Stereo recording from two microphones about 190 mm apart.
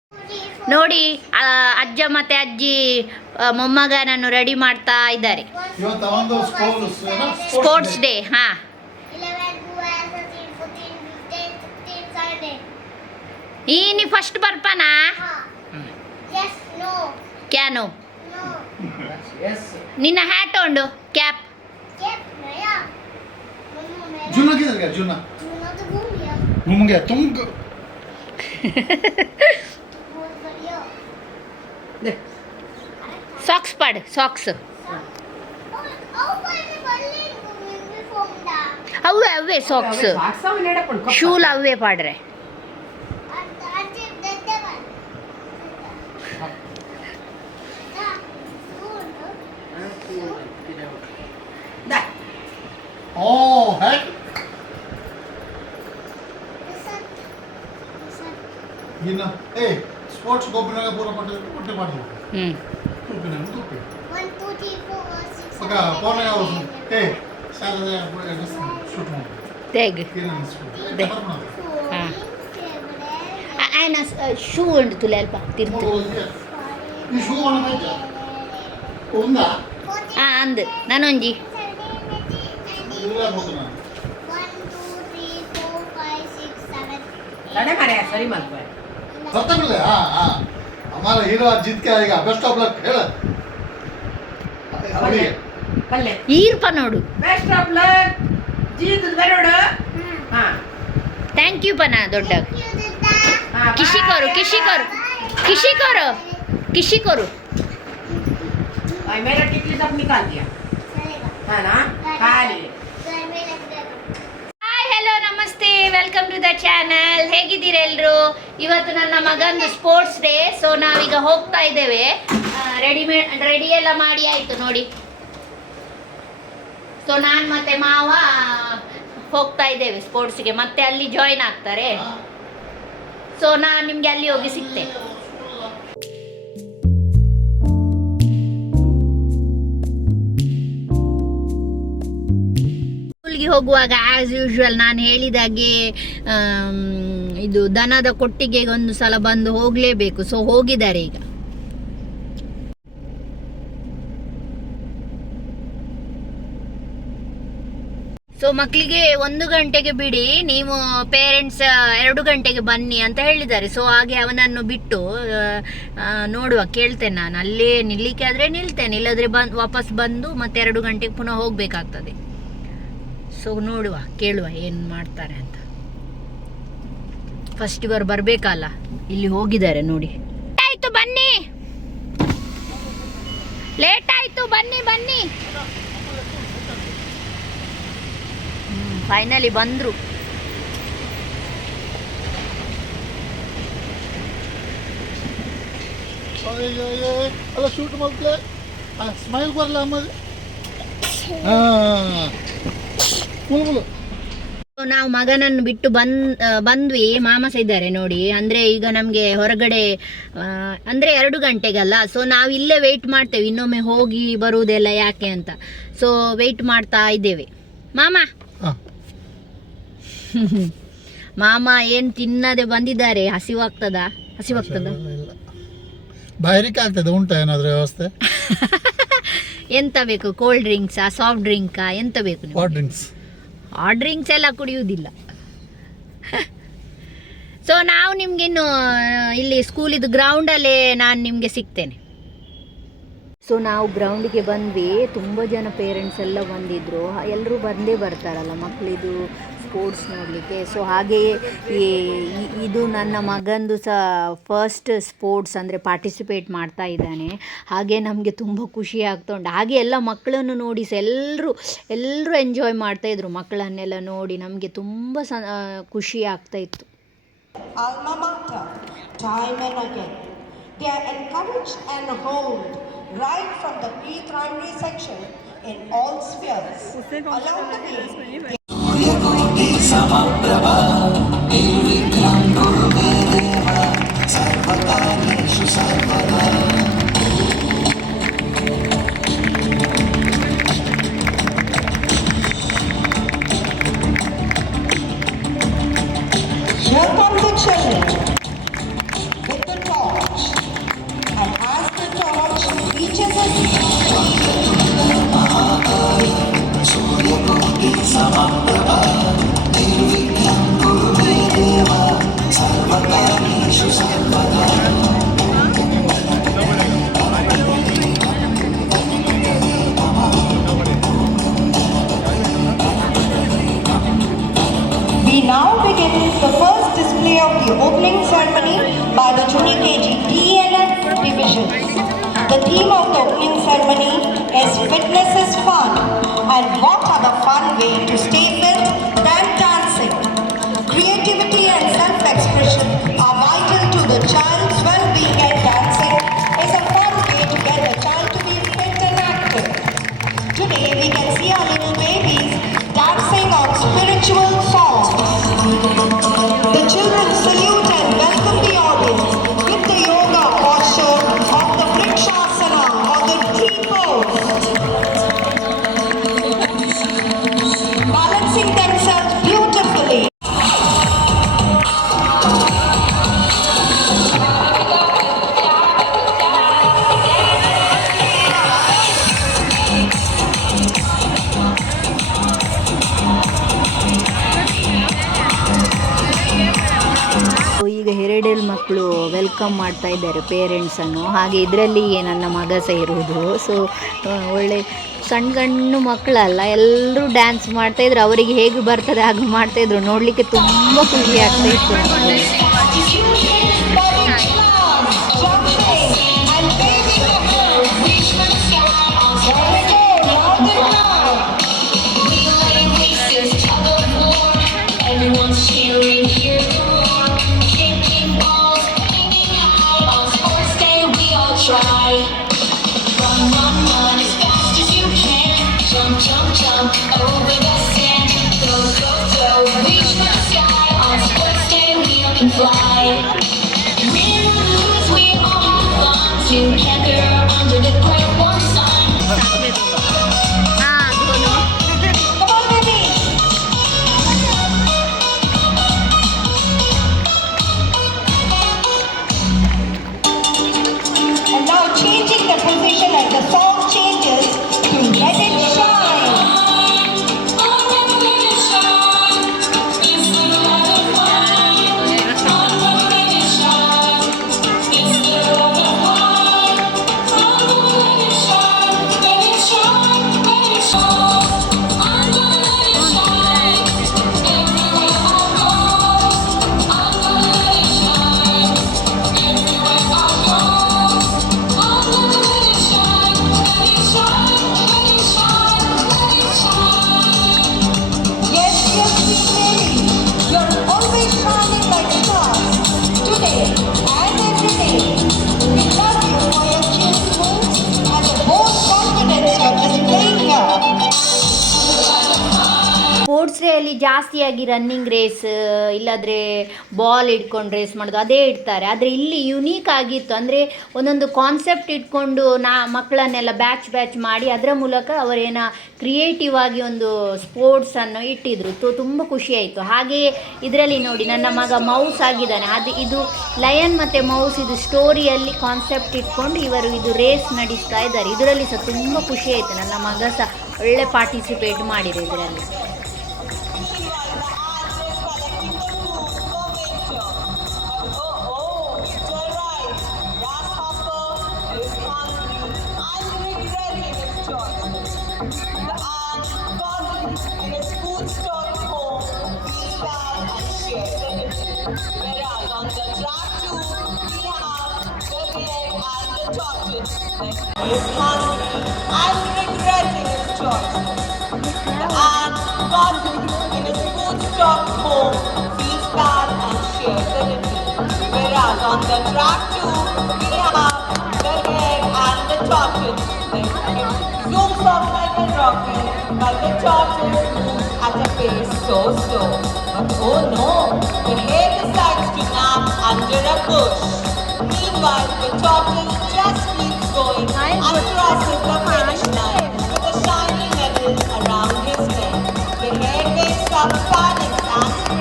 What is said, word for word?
ನೋಡಿ ಅಜ್ಜ ಮತ್ತೆ ಅಜ್ಜಿ ಮೊಮ್ಮಗನನ್ನು ರೆಡಿ ಮಾಡ್ತಾ ಇದ್ದಾರೆ. Sports day. ಹಾ ಈ ನೀ ಫಸ್ಟ್ ಬರ್ಪಾನಾ? ಕ್ಯಾನು ನಿನ್ನ ಹ್ಯಾಟ್ ಉಂಡು cap socks ಪಡ್ socks away away socks ಶೂಲ್ away ಪಾಡ್ರೆ Oh, hat. You know, hey, sports go bina ka pura patte patte patte. Hmm. Tu bina tu pe. One, two, three, four, six. Paka, pona ya usu. Hey, sala ya pura just shoot mo. Tag. Kina shoot. Tag. Ha. Aina shoe undu tula alpa tirthu. Ee shoe ona paita. Unda? Ah, and nanonji. हमारा hero आज जीत के आएगा. Best of luck. Heer पनोडु. Best of luck. जीत बरोडु. हां. Thank you पना दोड्ड. किसी करो किसी करो किसी करो किसी करो. भाई मेरा टिकली सब निकाल दिया. है ना? खाली. Welcome to the channel. ಹೇಗಿದ್ದೀರಾ ಎಲ್ಲರೂ? ಇವತ್ತು ನನ್ನ ಮಗಂದು ಸ್ಪೋರ್ಟ್ಸ್ ಡೇ. ಸೊ ನಾವೀಗ ಹೋಗ್ತಾ ಇದ್ದೇವೆ. ರೆಡಿಮೇಡ್ ರೆಡಿ ಎಲ್ಲ ಮಾಡಿ ಆಯಿತು ನೋಡಿ. ಸೊ ನಾನು ಮತ್ತೆ ಮಾವ ಹೋಗ್ತಾ ಇದ್ದೇವೆ ಸ್ಪೋರ್ಟ್ಸ್ಗೆ. ಮತ್ತೆ ಅಲ್ಲಿ ಜಾಯಿನ್ ಆಗ್ತಾರೆ. ಸೊ ನಾನು ನಿಮಗೆ ಅಲ್ಲಿ ಹೋಗಿ ಸಿಗ್ತೇನೆ. ಹೋಗುವಾಗ ಆ್ಯಸ್ ಯೂಶ್ವಲ್ ನಾನು ಹೇಳಿದಾಗೆ ಇದು ದನದ ಕೊಟ್ಟಿಗೆಗೆ ಒಂದು ಸಲ ಬಂದು ಹೋಗಲೇಬೇಕು. ಸೊ ಹೋಗಿದ್ದಾರೆ ಈಗ. ಸೊ ಮಕ್ಕಳಿಗೆ ಒಂದು ಗಂಟೆಗೆ ಬಿಡಿ, ನೀವು ಪೇರೆಂಟ್ಸ್ ಎರಡು ಗಂಟೆಗೆ ಬನ್ನಿ ಅಂತ ಹೇಳಿದ್ದಾರೆ. ಸೊ ಹಾಗೆ ಅವನನ್ನು ಬಿಟ್ಟು ನೋಡುವ, ಕೇಳ್ತೇನೆ ನಾನು. ಅಲ್ಲೇ ನಿಲ್ಲಿಕ್ಕೆ ಆದ್ರೆ ನಿಲ್ತೇನೆ, ಇಲ್ಲದ್ರೆ ಬಂದು ವಾಪಸ್ ಬಂದು ಮತ್ತೆ ಎರಡು ಗಂಟೆಗೆ ಪುನಃ ಹೋಗ್ಬೇಕಾಗ್ತದೆ. ಸೊ ನೋಡುವ, ಕೇಳುವ ಏನು ಮಾಡ್ತಾರೆ ಅಂತ. ಫಸ್ಟ್ ಇವರು ಬರ್ಬೇಕಲ್ಲ, ಇಲ್ಲಿ ಹೋಗಿದ್ದಾರೆ ನೋಡಿ. ಆಯ್ತು ಬನ್ನಿ, ಲೇಟ್ ಆಯ್ತು, ಬನ್ನಿ ಬನ್ನಿ. ಫೈನಲಿ ಬಂದ್ರು. ಶೂಟ್ ಮಾಡ್ಲೇ ಸ್ಮೈಲ್ ಬರಲ್ಲ ಆಮೇಲೆ. ನಾವು ಮಗನನ್ನು ಬಿಟ್ಟು ಬಂದ್ ಬಂದ್ವಿ. ಮಾಮಸ ಇದ್ದಾರೆ ನೋಡಿ. ಅಂದ್ರೆ ಈಗ ನಮ್ಗೆ ಹೊರಗಡೆ ಅಂದ್ರೆ ಎರಡು ಗಂಟೆಗಲ್ಲ, ಸೊ ನಾವು ಇಲ್ಲೇ ವೆಯ್ಟ್ ಮಾಡ್ತೇವೆ. ಇನ್ನೊಮ್ಮೆ ಹೋಗಿ ಬರುವುದೆಲ್ಲ ಯಾಕೆ ಅಂತ, ಸೊ ವೆಯ್ಟ್ ಮಾಡ್ತಾ ಇದ್ದೇವೆ. ಮಾಮ ಮಾಮ ಏನ್ ತಿನ್ನದೆ ಬಂದಿದ್ದಾರೆ. ಹಸಿವಾಗ್ತದ ಹಸಿವಾಗ್ತದ ಬಾಯಾರಿಕೆ ಆಗ್ತದೆ. ಉಂಟಾ ಏನಾದ್ರೂ ವ್ಯವಸ್ಥೆ? ಎಂತ ಬೇಕು? ಕೋಲ್ಡ್ ಡ್ರಿಂಕ್ಸಾ, ಸಾಫ್ಟ್ ಡ್ರಿಂಕಾ, ಎಂತ ಬೇಕು? Hot drinks. ಹಾಟ್ ಡ್ರಿಂಕ್ಸ್ ಎಲ್ಲ ಕುಡಿಯುವುದಿಲ್ಲ. ಸೊ ನಾವು ನಿಮ್ಗೆ ಇನ್ನು ಇಲ್ಲಿ ಸ್ಕೂಲಿದ್ದು ಗ್ರೌಂಡಲ್ಲೇ ನಾನು ನಿಮಗೆ ಸಿಗ್ತೇನೆ. ಸೊ ನಾವು ಗ್ರೌಂಡಿಗೆ ಬಂದ್ವಿ. ತುಂಬ ಜನ ಪೇರೆಂಟ್ಸ್ ಎಲ್ಲ ಬಂದಿದ್ರು. ಎಲ್ಲರೂ ಬಂದೇ ಬರ್ತಾರಲ್ಲ ಮಕ್ಕಳಿದು ಸ್ಪೋರ್ಟ್ಸ್ ನೋಡಲಿಕ್ಕೆ. ಸೊ ಹಾಗೆಯೇ ಇದು ನನ್ನ ಮಗಂದು ಸಹ ಫಸ್ಟ್ ಸ್ಪೋರ್ಟ್ಸ್ ಅಂದರೆ ಪಾರ್ಟಿಸಿಪೇಟ್ ಮಾಡ್ತಾ ಇದ್ದಾನೆ. ಹಾಗೆ ನಮಗೆ ತುಂಬ ಖುಷಿ ಆಗ್ತಾ ಉಂಟು. ಹಾಗೆ ಎಲ್ಲ ಮಕ್ಕಳನ್ನು ನೋಡಿ ಸಹ ಎಲ್ಲರೂ ಎಲ್ಲರೂ ಎಂಜಾಯ್ ಮಾಡ್ತಾಯಿದ್ರು. ಮಕ್ಕಳನ್ನೆಲ್ಲ ನೋಡಿ ನಮಗೆ ತುಂಬ ಸ ಖುಷಿ ಆಗ್ತಾ ಇತ್ತು. Alma mater, time and again, they are encouraged and hold right from the pre-primary section in all spheres. Along the way, समप्रभा निर्विघ्नं गुरुदेव सर्वकार्येषु सर्वदा. Here come the children with the torch. And as the torch reaches its we now begin the first display of the opening ceremony by the Junior K G D L F division. The theme of the opening ceremony is Fitness is Fun, and what other fun way to stay fit than dancing? Creativity and self-expression are vital to the child's well-being, and dancing is a fun way to get the child to be fit and active. Today we can see our little babies dancing on spiritual songs. The children salute and welcome the audience with the yoga posture of the Vrikshasana or the tree pose. Balancing themselves beautifully. ಈಗ ಹೆರಿಡಲ್ ಮಕ್ಕಳು welcome ಮಾಡ್ತಾ ಇದ್ದಾರೆ ಪೇರೆಂಟ್ಸನ್ನು. ಹಾಗೆ ಇದರಲ್ಲಿ ನನ್ನ ಮಗ ಸಹ ಇರುವುದು. ಸೊ ಒಳ್ಳೆ ಸಣ್ಣ ಸಣ್ಣ ಮಕ್ಕಳಲ್ಲ, ಎಲ್ಲರೂ ಡ್ಯಾನ್ಸ್ ಮಾಡ್ತಾಯಿದ್ರು. ಅವರಿಗೆ ಹೇಗೆ ಬರ್ತದೆ ಹಾಗೆ ಮಾಡ್ತಾಯಿದ್ರು. ನೋಡಲಿಕ್ಕೆ ತುಂಬ ಖುಷಿ ಆಗ್ತಾಯಿತ್ತು. ಸ್ಪೋರ್ಟ್ಸ್ ಡೇಯಲ್ಲಿ ಜಾಸ್ತಿಯಾಗಿ ರನ್ನಿಂಗ್ ರೇಸ್ ಇಲ್ಲಾದರೆ ಬಾಲ್ ಇಟ್ಕೊಂಡು ರೇಸ್ ಮಾಡೋದು ಅದೇ ಇಡ್ತಾರೆ. ಆದರೆ ಇಲ್ಲಿ ಯುನೀಕ್ ಆಗಿತ್ತು. ಅಂದರೆ ಒಂದೊಂದು ಕಾನ್ಸೆಪ್ಟ್ ಇಟ್ಕೊಂಡು ನಾ ಮಕ್ಕಳನ್ನೆಲ್ಲ ಬ್ಯಾಚ್ ಬ್ಯಾಚ್ ಮಾಡಿ ಅದರ ಮೂಲಕ ಅವರೇನ ಕ್ರಿಯೇಟಿವ್ ಆಗಿ ಒಂದು ಸ್ಪೋರ್ಟ್ಸನ್ನು ಇಟ್ಟಿದ್ರು. ತೊ ತುಂಬ ಖುಷಿಯಾಯಿತು. ಹಾಗೆಯೇ ಇದರಲ್ಲಿ ನೋಡಿ ನನ್ನ ಮಗ ಮೌಸ್ ಆಗಿದ್ದಾನೆ. ಅದು ಇದು ಲಯನ್ ಮತ್ತು ಮೌಸ್ ಇದು ಸ್ಟೋರಿಯಲ್ಲಿ ಕಾನ್ಸೆಪ್ಟ್ ಇಟ್ಕೊಂಡು ಇವರು ಇದು ರೇಸ್ ನಡೆಸ್ತಾ ಇದ್ದಾರೆ. ಇದರಲ್ಲಿ ಸಹ ತುಂಬ ಖುಷಿಯಾಯಿತು. ನನ್ನ ಮಗ ಸಹ ಒಳ್ಳೆ ಪಾರ್ಟಿಸಿಪೇಟ್ ಮಾಡಿದೆ ಇದರಲ್ಲಿ. Is hungry and regretting his choices. The ant gotten in his food stock home feels bad and shares a little. Whereas on the track too, we have the hare and the tortoise. It zooms off like a rocket, while the tortoise moves at a pace so slow. But oh no, the hare decides to nap under a bush. Meanwhile, the tortoise just keeps going and crosses the finish line with a shiny medal around his neck. The hare wakes up, panics and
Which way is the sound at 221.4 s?
10° right (ahead or behind).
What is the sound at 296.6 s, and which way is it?
Run, 35° left (ahead or behind).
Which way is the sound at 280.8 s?
10° left (ahead or behind).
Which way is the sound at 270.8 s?
25° left (ahead or behind).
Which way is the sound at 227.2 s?
10° left (ahead or behind).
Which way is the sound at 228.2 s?
10° right (ahead or behind).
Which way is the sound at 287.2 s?
25° left (ahead or behind).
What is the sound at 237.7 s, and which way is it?
A woman's voice, 5° right (ahead or behind).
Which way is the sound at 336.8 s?
70° left (ahead or behind).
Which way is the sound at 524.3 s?
10° right (ahead or behind).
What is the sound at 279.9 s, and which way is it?
Music, 35° left (ahead or behind).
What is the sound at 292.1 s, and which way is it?
Music, 75° left (ahead or behind).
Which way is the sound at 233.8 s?
Centre (ahead or behind).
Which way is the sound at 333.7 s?
10° left (ahead or behind).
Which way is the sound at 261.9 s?
5° right (ahead or behind).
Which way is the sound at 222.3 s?
Centre (ahead or behind).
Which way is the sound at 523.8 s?
5° right (ahead or behind).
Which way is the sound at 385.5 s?
35° left (ahead or behind).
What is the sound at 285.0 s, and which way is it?
Music, 15° left (ahead or behind).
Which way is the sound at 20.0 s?
5° right (ahead or behind).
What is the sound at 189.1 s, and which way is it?
Speech, 10° left (ahead or behind).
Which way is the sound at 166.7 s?
5° left (ahead or behind).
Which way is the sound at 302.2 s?
25° left (ahead or behind).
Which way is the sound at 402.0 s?
55° left (ahead or behind).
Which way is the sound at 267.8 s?
30° left (ahead or behind).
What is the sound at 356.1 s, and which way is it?
Music, 15° left (ahead or behind).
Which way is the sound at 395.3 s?
Centre (ahead or behind).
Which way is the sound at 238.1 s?
5° right (ahead or behind).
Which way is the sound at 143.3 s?
90° right.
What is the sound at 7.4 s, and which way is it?
A woman's voice, centre (ahead or behind).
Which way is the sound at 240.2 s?
5° right (ahead or behind).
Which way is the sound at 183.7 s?
10° left (ahead or behind).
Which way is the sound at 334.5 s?
10° left (ahead or behind).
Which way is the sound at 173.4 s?
5° left (ahead or behind).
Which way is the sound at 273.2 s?
35° left (ahead or behind).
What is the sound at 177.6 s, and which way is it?
Speech, centre (ahead or behind).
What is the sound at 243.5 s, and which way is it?
A woman's voice, 10° right (ahead or behind).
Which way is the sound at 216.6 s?
10° right (ahead or behind).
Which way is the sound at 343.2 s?
80° left.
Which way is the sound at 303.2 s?
25° left (ahead or behind).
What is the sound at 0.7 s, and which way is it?
A woman's voice, 10° left (ahead or behind).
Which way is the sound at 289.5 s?
60° left (ahead or behind).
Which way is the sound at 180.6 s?
5° left (ahead or behind).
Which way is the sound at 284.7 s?
40° left (ahead or behind).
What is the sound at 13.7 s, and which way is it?
A woman's voice, centre (ahead or behind).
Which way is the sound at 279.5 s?
15° left (ahead or behind).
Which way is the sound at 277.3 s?
75° left (ahead or behind).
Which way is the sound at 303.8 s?
25° left (ahead or behind).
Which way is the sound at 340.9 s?
80° left.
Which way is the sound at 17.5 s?
Centre (ahead or behind).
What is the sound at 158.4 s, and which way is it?
A woman's voice, 5° left (ahead or behind).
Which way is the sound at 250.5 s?
15° right (ahead or behind).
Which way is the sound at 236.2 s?
5° right (ahead or behind).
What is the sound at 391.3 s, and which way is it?
Speech, 5° right (ahead or behind).